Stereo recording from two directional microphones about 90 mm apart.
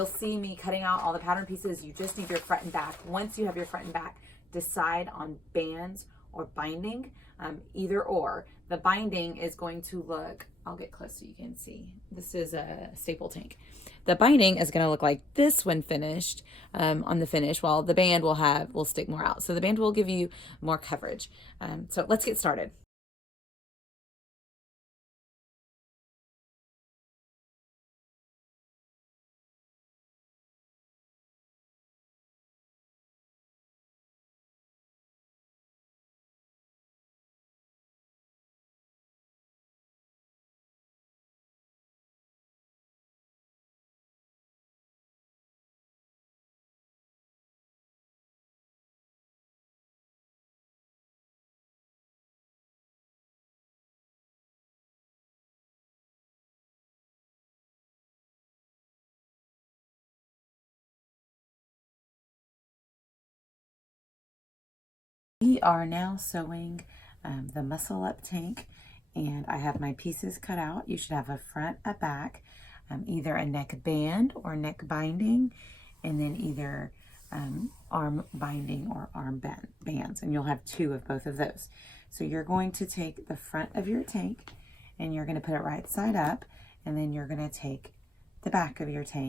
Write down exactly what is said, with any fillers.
You'll see me cutting out all the pattern pieces. You just need your front and back. Once you have your front and back, decide on bands or binding, um, either or. The binding is going to look, I'll get close so you can see. This is a staple tank. The binding is going to look like this when finished, um, on the finish, while the band will have, will stick more out. So the band will give you more coverage. Um, so let's get started. We are now sewing um, the Muscle Up tank, and I have my pieces cut out. You should have a front, a back, um, either a neck band or neck binding, and then either um, arm binding or arm band, bands, and you'll have two of both of those. So you're going to take the front of your tank and you're going to put it right side up, and then you're going to take the back of your tank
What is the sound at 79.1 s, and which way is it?
Speech, 15° left (ahead or behind).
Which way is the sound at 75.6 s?
25° left (ahead or behind).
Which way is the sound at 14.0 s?
90° left.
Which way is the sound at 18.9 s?
90° left.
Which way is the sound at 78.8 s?
Centre (ahead or behind).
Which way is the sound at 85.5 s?
30° left (ahead or behind).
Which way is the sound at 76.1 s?
35° left (ahead or behind).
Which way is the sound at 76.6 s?
10° left (ahead or behind).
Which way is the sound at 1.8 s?
20° left (ahead or behind).